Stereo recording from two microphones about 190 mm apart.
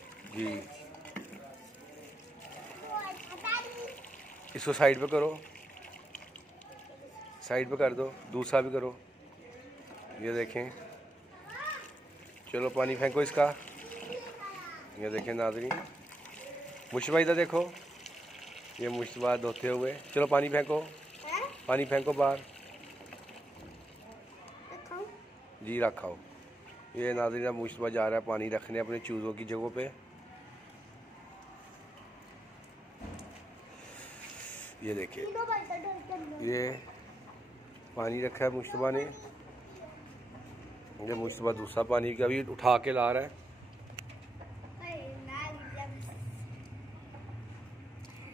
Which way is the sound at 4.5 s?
5° left (ahead or behind).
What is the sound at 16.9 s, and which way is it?
Speech, 5° left (ahead or behind).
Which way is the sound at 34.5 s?
10° left (ahead or behind).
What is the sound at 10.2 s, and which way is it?
A man's voice, 5° left (ahead or behind).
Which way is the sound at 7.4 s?
5° left (ahead or behind).